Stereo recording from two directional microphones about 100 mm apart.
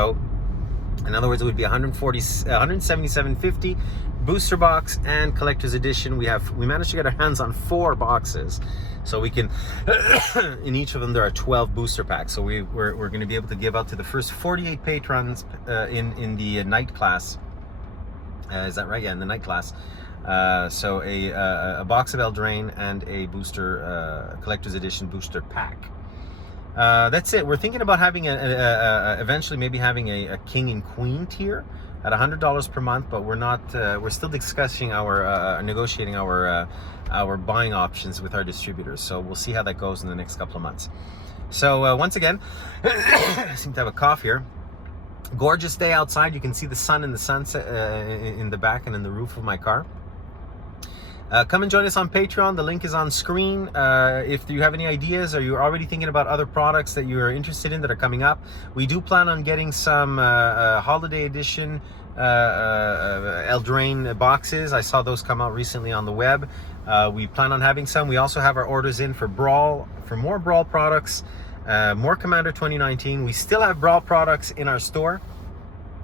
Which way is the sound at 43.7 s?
35° left (ahead or behind).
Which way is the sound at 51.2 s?
40° left (ahead or behind).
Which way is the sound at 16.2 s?
50° left (ahead or behind).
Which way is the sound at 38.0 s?
35° left (ahead or behind).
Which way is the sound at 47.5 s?
50° left (ahead or behind).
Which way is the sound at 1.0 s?
35° left (ahead or behind).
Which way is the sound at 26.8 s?
50° left (ahead or behind).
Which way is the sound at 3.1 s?
35° left (ahead or behind).